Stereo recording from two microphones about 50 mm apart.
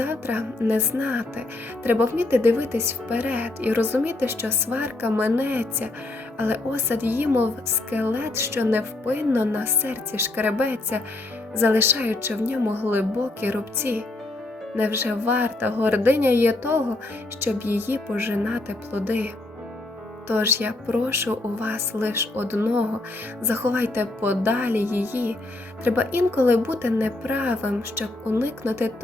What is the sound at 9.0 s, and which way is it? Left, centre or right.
Speech, right.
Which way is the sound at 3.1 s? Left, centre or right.
Right.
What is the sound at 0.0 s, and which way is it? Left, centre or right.
Speech, right.